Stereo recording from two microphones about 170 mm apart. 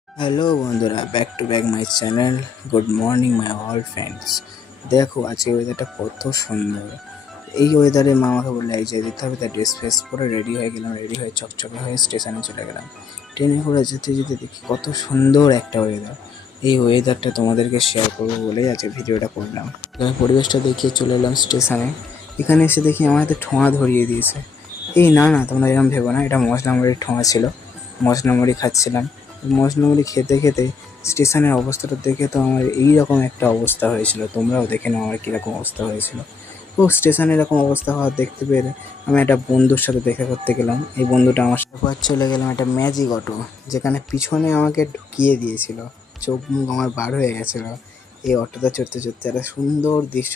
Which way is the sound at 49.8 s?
15° left (ahead or behind).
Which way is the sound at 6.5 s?
Centre (ahead or behind).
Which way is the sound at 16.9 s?
30° left (ahead or behind).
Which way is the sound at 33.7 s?
10° left (ahead or behind).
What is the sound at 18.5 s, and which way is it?
Speech, 20° left (ahead or behind).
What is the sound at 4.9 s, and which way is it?
Speech, 20° left (ahead or behind).